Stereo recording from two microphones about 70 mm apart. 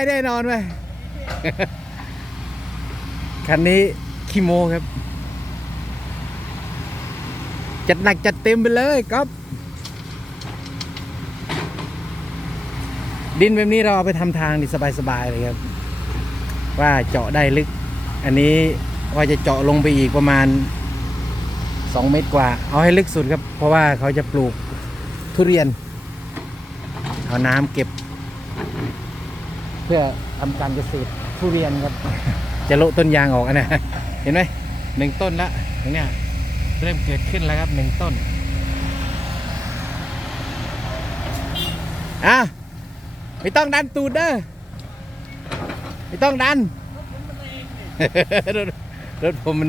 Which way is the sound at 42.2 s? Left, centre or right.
Centre.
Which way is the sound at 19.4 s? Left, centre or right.
Centre.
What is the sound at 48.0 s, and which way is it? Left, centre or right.
Speech, centre.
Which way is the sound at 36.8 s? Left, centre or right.
Centre.